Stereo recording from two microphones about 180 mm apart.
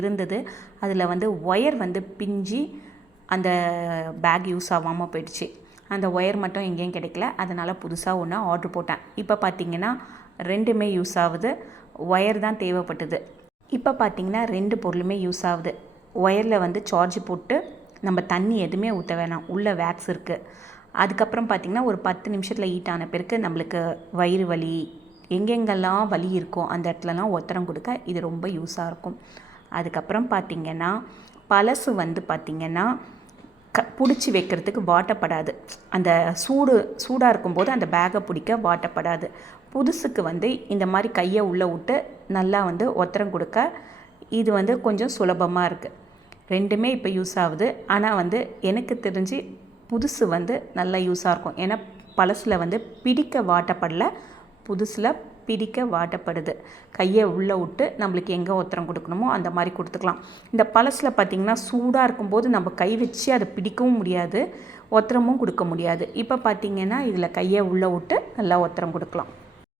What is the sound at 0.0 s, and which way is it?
A woman's voice, 15° left (ahead or behind).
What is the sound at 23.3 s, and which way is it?
A woman's voice, 15° left (ahead or behind).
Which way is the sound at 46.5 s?
15° left (ahead or behind).